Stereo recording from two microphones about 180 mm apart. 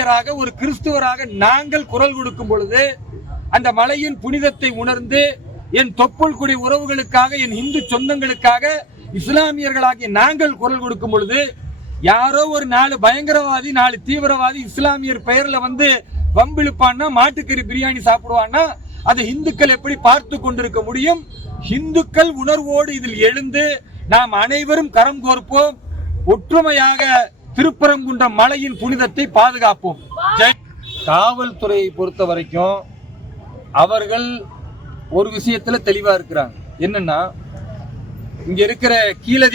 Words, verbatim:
ஒரு கிறிஸ்துவராக நாங்கள் குரல் கொடுக்கும் பொழுது அந்த மலையின் புனிதத்தை உணர்ந்து என் தொப்புள் குடி உறவுகளுக்காக, என் இந்து சொந்தங்களுக்காக இஸ்லாமியர்களாகிய நாங்கள் குரல் கொடுக்கும் பொழுது யாரோ ஒரு நாலு பயங்கரவாதி, நாலு தீவிரவாதி இஸ்லாமியர் பெயர்ல வந்து வம்பிழுப்பான்னா, மாட்டுக்கறி பிரியாணி சாப்பிடுவான்னா அதை இந்துக்கள் எப்படி பார்த்து கொண்டிருக்க முடியும்? இந்துக்கள் உணர்வோடு இதில் எழுந்து நாம் அனைவரும் கரம் கோர்ப்போம், ஒற்றுமையாக திருப்பரங்குன்றம் மலையின் புனிதத்தை பாதுகாப்போம். காவல்துறையை பொறுத்த வரைக்கும் அவர்கள் ஒரு விஷயத்துல தெளிவா இருக்கிறாங்க. என்னன்னா, இங்க இருக்கிற கீழ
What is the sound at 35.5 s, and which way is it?
Speech, 25° right (ahead or behind).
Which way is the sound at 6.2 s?
30° right (ahead or behind).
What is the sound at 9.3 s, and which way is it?
A man's voice, 35° right (ahead or behind).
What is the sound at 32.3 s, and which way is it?
Speech, 30° right (ahead or behind).